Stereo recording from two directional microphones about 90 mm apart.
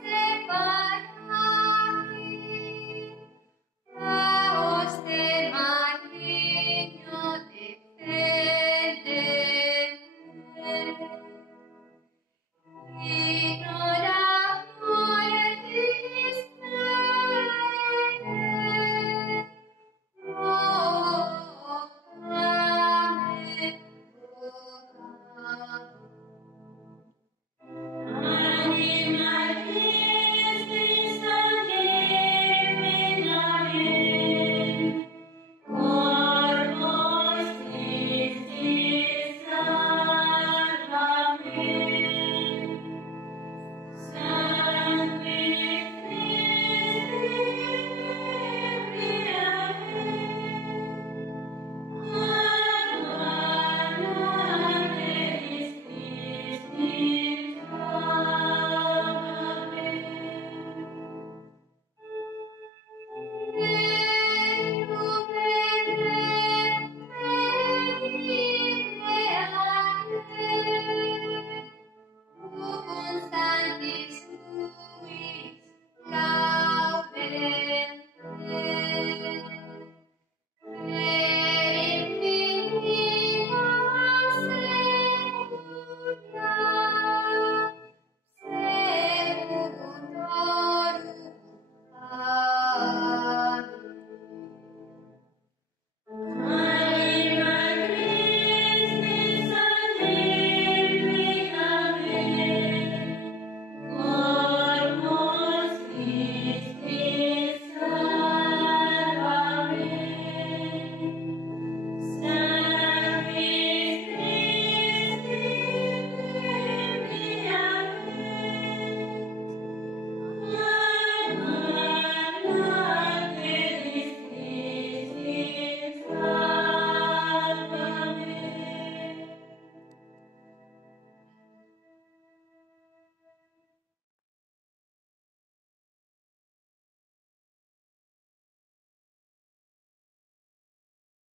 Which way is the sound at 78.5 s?
35° right (ahead or behind).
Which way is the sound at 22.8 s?
25° right (ahead or behind).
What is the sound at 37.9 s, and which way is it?
Music, 40° left (ahead or behind).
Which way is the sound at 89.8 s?
20° right (ahead or behind).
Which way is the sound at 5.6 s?
40° left (ahead or behind).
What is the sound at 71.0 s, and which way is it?
Music, 25° right (ahead or behind).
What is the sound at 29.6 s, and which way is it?
Music, 30° left (ahead or behind).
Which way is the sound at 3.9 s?
35° left (ahead or behind).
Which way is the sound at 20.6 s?
20° right (ahead or behind).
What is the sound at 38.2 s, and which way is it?
Music, 25° left (ahead or behind).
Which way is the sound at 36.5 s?
35° left (ahead or behind).